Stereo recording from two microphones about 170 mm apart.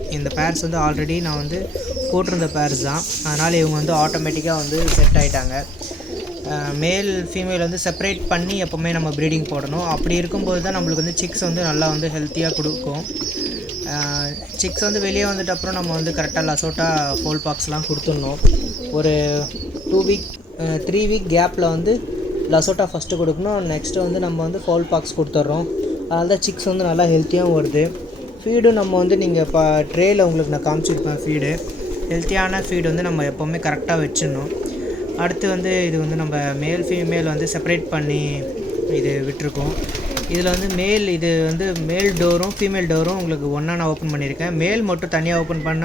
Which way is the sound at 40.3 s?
5° right (ahead or behind).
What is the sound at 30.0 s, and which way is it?
Speech, 25° left (ahead or behind).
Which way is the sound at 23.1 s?
25° left (ahead or behind).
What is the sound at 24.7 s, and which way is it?
Speech, 30° left (ahead or behind).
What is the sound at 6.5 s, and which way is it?
Speech, 5° right (ahead or behind).